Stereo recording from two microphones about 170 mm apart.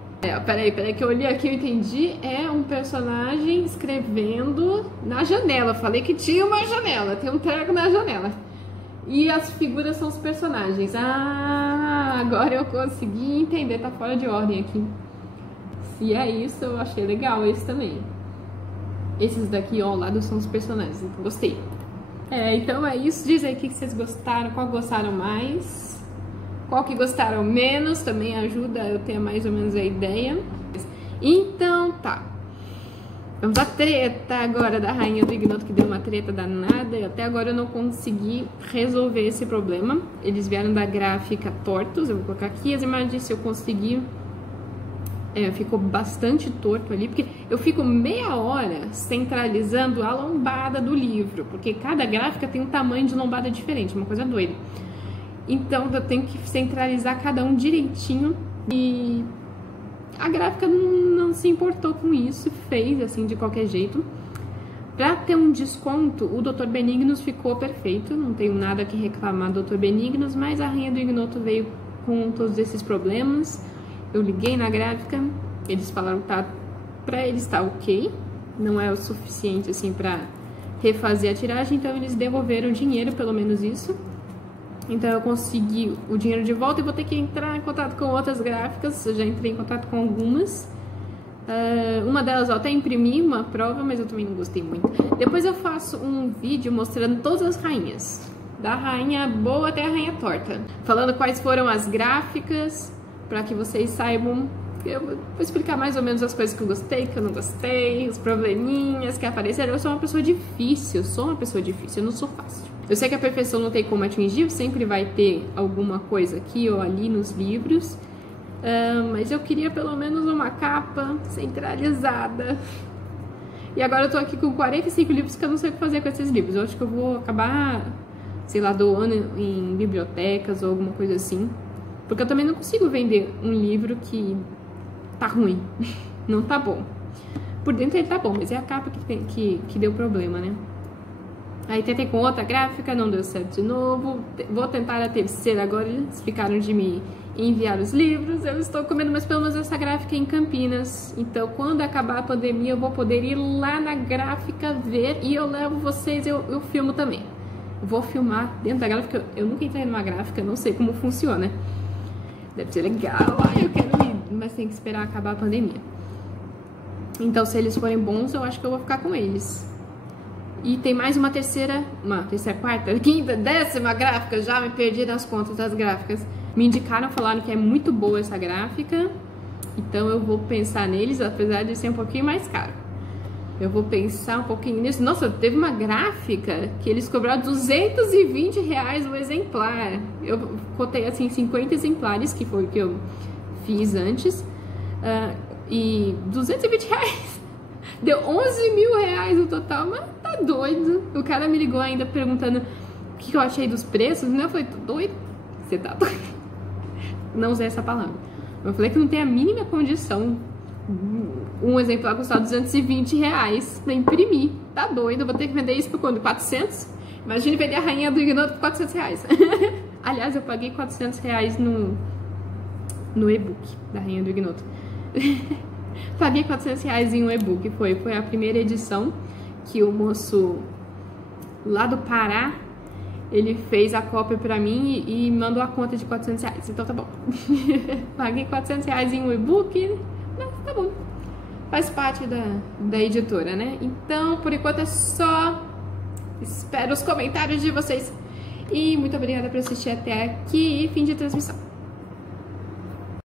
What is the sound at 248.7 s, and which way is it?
A woman's voice, 50° right (ahead or behind).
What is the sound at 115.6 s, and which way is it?
A woman's voice, centre (ahead or behind).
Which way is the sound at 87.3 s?
Centre (ahead or behind).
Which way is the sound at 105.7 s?
Centre (ahead or behind).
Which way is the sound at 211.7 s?
Centre (ahead or behind).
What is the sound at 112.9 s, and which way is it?
A woman's voice, centre (ahead or behind).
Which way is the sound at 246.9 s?
Centre (ahead or behind).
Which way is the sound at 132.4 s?
Centre (ahead or behind).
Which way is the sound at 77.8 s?
50° right (ahead or behind).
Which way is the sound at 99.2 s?
Centre (ahead or behind).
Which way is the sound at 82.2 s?
40° left (ahead or behind).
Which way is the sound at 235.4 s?
Centre (ahead or behind).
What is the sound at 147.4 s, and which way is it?
A woman's voice, centre (ahead or behind).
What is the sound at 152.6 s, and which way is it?
A woman's voice, 70° right (ahead or behind).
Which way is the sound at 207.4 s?
Centre (ahead or behind).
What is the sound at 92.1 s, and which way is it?
A woman's voice, 5° left (ahead or behind).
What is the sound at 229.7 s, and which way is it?
A woman's voice, centre (ahead or behind).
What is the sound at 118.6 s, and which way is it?
A woman's voice, centre (ahead or behind).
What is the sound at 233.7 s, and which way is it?
A woman's voice, 5° left (ahead or behind).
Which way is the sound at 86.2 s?
Centre (ahead or behind).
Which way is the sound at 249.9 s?
50° right (ahead or behind).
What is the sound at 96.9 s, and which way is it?
A woman's voice, centre (ahead or behind).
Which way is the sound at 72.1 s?
5° left (ahead or behind).